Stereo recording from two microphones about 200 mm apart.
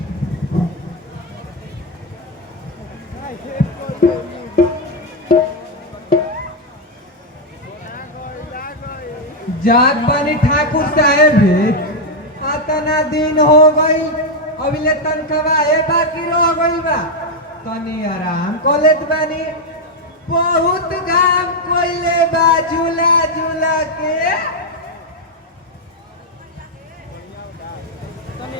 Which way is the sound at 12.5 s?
50° left (ahead or behind).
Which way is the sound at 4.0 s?
45° left (ahead or behind).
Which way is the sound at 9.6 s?
50° left (ahead or behind).